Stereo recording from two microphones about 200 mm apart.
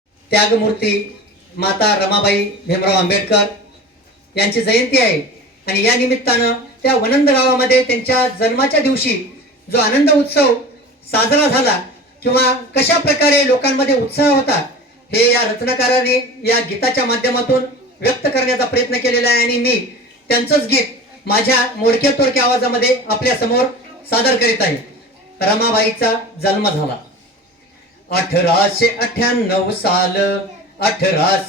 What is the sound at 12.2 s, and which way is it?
Speech, 50° left (ahead or behind).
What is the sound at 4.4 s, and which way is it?
Speech, 55° left (ahead or behind).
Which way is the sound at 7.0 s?
50° left (ahead or behind).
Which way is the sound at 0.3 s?
50° left (ahead or behind).